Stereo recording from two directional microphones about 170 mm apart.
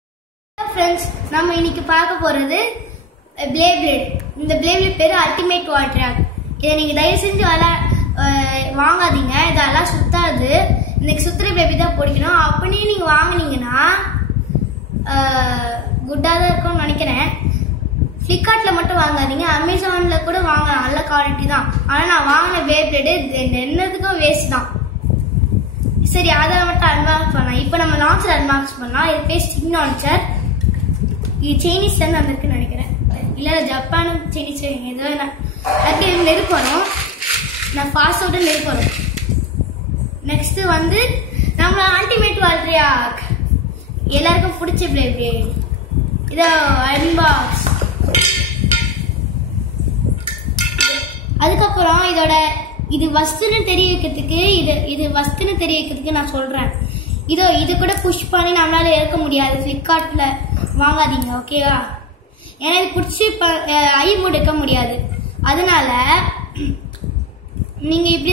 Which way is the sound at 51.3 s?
40° left (ahead or behind).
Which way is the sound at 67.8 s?
30° left (ahead or behind).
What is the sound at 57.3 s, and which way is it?
A woman's voice, 30° left (ahead or behind).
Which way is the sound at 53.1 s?
25° left (ahead or behind).